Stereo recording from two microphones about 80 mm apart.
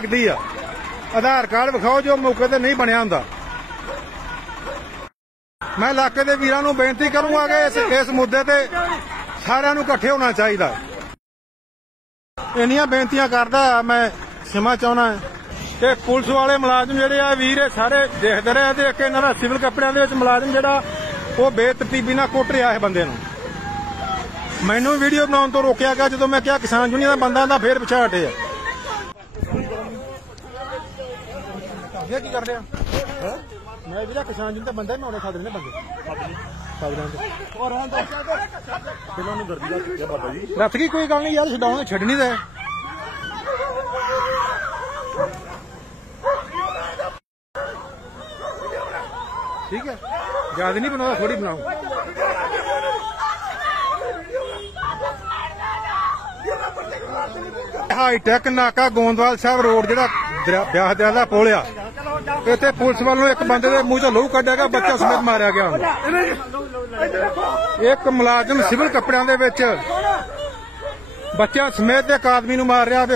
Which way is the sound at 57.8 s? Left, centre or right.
Centre.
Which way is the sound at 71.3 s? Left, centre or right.
Centre.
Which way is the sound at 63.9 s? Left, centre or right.
Right.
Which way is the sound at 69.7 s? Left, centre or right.
Centre.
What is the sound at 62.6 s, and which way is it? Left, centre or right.
Speech, centre.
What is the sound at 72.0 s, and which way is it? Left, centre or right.
Speech, centre.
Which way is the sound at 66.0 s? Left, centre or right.
Centre.